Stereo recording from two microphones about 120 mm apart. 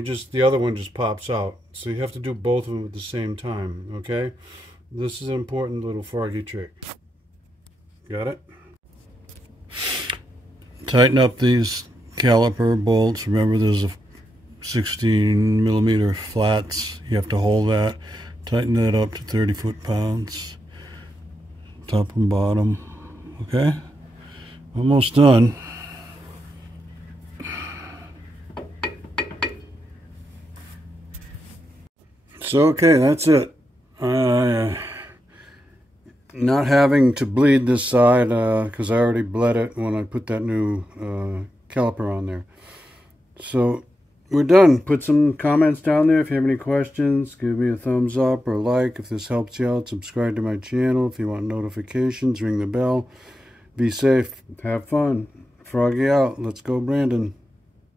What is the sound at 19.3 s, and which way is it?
Speech, 35° right (ahead or behind).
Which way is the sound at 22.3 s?
25° right (ahead or behind).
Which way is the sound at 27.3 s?
20° right (ahead or behind).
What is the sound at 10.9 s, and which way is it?
Speech, 40° right (ahead or behind).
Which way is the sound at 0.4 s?
45° right (ahead or behind).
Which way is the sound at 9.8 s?
40° right (ahead or behind).